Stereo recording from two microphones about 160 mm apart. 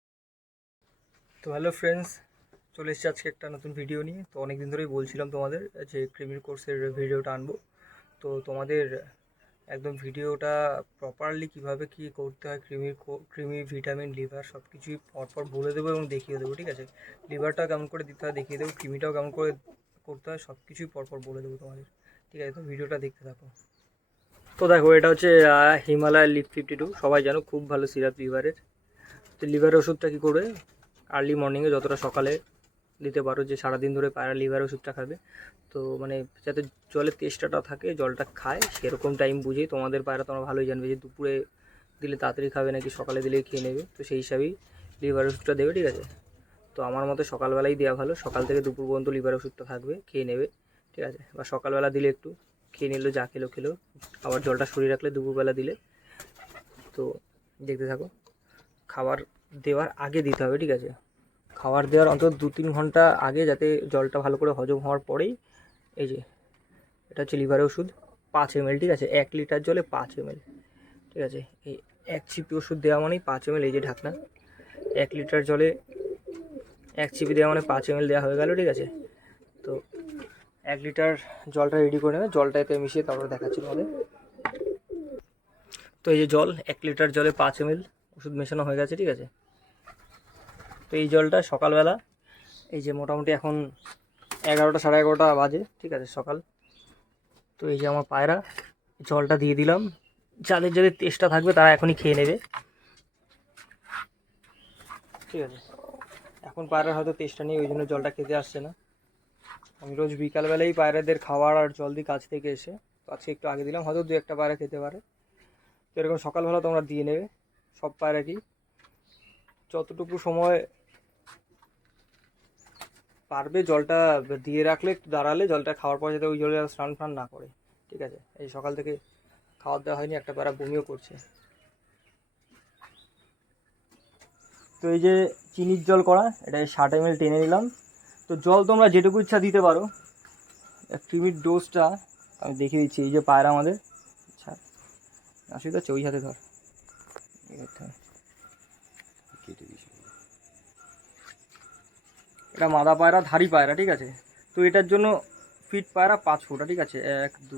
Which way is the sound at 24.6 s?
5° right (ahead or behind).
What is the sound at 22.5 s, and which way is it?
Speech, 10° right (ahead or behind).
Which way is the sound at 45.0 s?
5° right (ahead or behind).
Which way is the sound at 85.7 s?
5° left (ahead or behind).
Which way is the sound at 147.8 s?
75° right (ahead or behind).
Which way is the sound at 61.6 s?
30° left (ahead or behind).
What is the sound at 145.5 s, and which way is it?
Speech, 25° right (ahead or behind).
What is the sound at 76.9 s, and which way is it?
Speech, 5° left (ahead or behind).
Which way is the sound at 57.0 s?
5° right (ahead or behind).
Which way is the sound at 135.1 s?
15° right (ahead or behind).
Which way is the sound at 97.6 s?
20° left (ahead or behind).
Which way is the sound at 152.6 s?
35° right (ahead or behind).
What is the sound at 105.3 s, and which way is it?
Speech, 10° left (ahead or behind).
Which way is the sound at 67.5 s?
10° left (ahead or behind).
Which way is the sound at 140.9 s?
25° right (ahead or behind).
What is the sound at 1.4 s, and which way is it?
Speech, 10° right (ahead or behind).